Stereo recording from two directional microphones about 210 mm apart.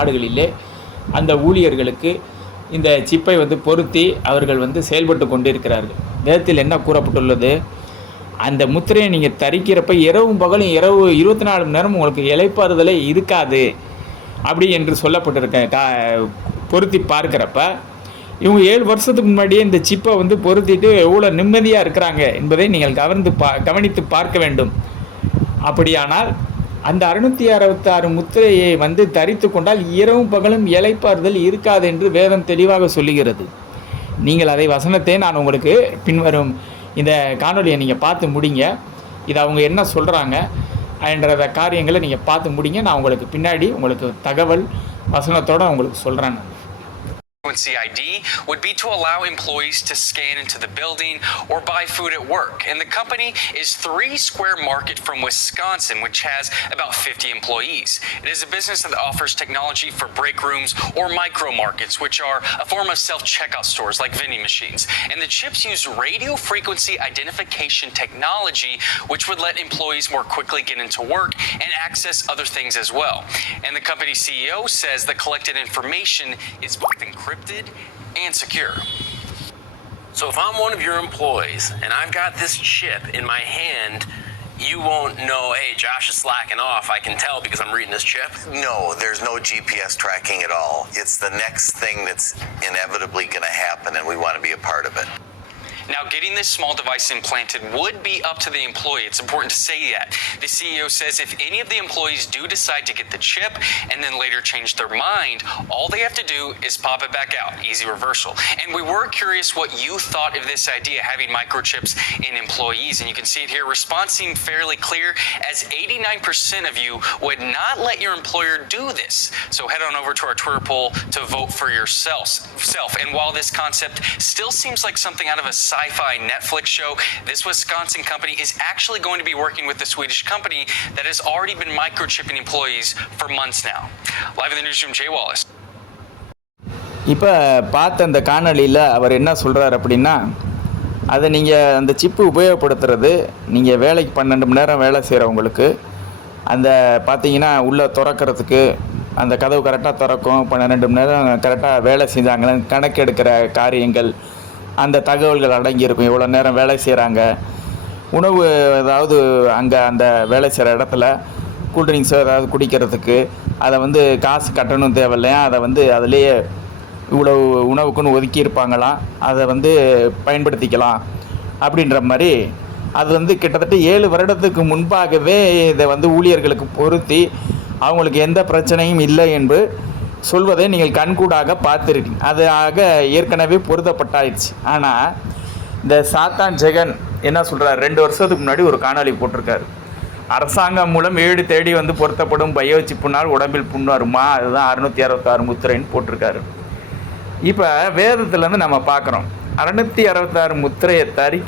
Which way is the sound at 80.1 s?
45° left (ahead or behind).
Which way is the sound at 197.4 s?
20° left (ahead or behind).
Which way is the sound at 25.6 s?
40° left (ahead or behind).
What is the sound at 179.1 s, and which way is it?
A man's voice, 45° left (ahead or behind).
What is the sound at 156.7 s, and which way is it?
Speech, 40° left (ahead or behind).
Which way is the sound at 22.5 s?
40° left (ahead or behind).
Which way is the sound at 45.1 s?
35° left (ahead or behind).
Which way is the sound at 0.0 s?
25° left (ahead or behind).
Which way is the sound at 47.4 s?
40° left (ahead or behind).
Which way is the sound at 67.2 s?
45° left (ahead or behind).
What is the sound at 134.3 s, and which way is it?
A man's voice, 45° left (ahead or behind).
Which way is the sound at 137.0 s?
45° left (ahead or behind).